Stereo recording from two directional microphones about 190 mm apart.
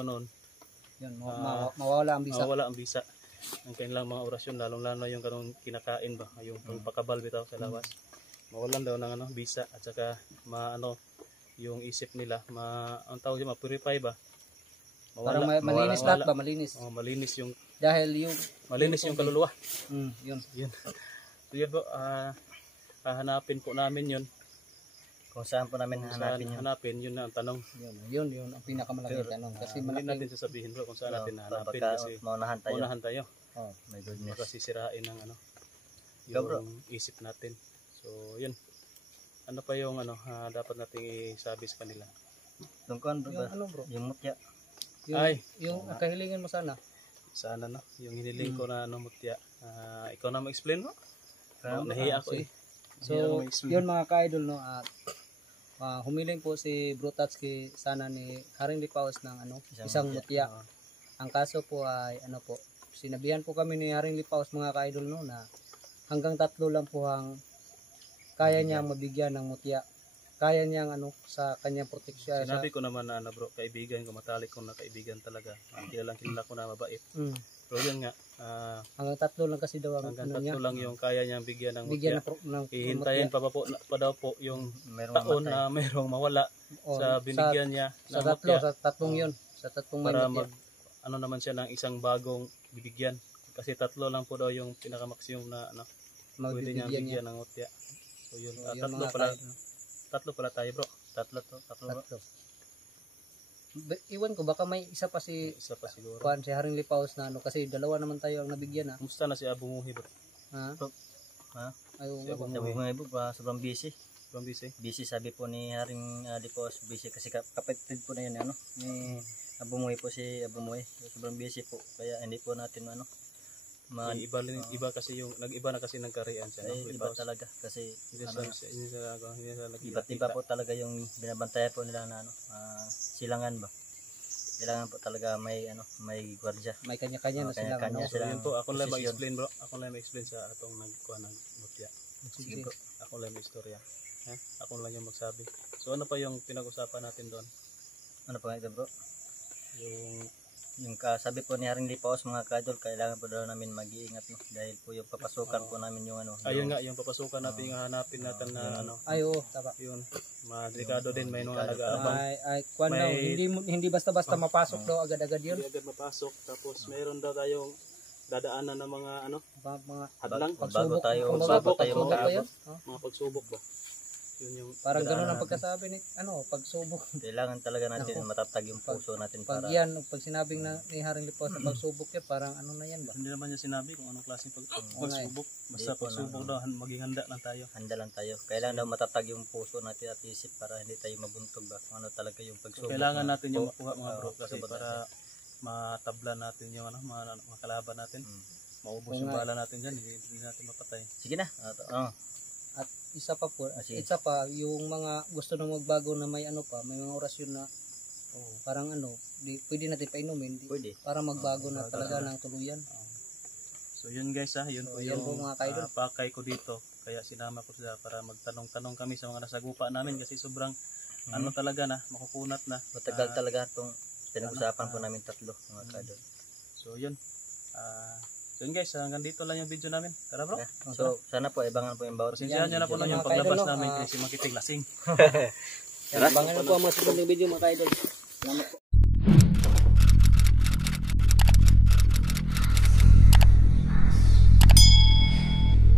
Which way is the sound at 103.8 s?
25° right (ahead or behind).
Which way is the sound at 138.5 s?
15° left (ahead or behind).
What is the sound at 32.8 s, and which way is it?
Speech, 15° left (ahead or behind).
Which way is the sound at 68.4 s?
25° right (ahead or behind).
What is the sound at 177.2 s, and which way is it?
Speech, 5° right (ahead or behind).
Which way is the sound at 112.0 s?
25° right (ahead or behind).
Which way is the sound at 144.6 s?
20° left (ahead or behind).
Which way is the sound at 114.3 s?
15° left (ahead or behind).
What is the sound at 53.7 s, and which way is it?
Speech, 20° right (ahead or behind).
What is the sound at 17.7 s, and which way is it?
Speech, 25° right (ahead or behind).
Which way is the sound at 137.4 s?
5° right (ahead or behind).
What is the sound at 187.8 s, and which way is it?
Speech, 5° right (ahead or behind).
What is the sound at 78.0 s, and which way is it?
Speech, 15° left (ahead or behind).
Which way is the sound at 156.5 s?
15° left (ahead or behind).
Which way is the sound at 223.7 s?
5° right (ahead or behind).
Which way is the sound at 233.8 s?
25° right (ahead or behind).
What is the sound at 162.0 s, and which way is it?
Speech, 25° right (ahead or behind).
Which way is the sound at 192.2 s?
5° right (ahead or behind).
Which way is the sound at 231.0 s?
10° right (ahead or behind).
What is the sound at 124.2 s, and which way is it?
Speech, 15° left (ahead or behind).